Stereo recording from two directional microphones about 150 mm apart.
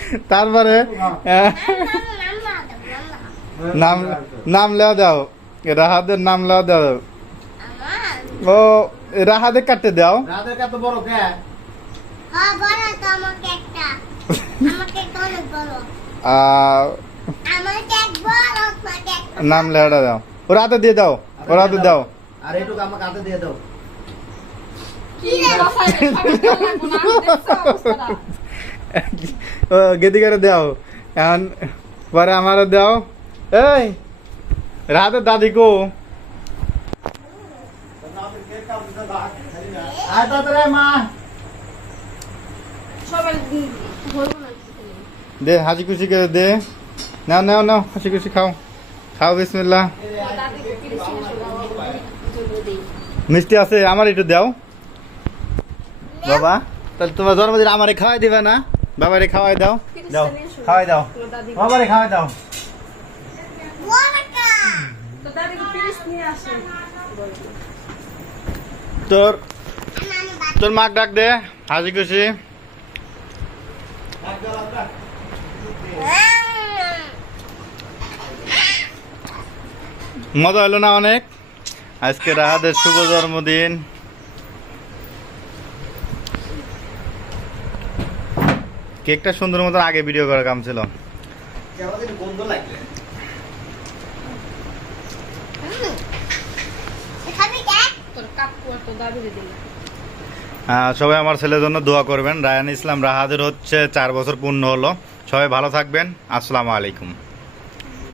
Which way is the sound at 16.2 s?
20° left (ahead or behind).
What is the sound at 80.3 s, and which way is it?
Speech, 50° left (ahead or behind).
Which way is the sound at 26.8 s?
30° left (ahead or behind).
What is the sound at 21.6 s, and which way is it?
A man's voice, 20° left (ahead or behind).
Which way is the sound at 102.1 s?
10° right (ahead or behind).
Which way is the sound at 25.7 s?
25° left (ahead or behind).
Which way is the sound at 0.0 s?
25° left (ahead or behind).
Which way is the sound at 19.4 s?
20° left (ahead or behind).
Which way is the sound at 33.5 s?
5° right (ahead or behind).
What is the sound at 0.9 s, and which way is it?
Speech, 15° left (ahead or behind).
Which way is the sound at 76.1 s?
35° right (ahead or behind).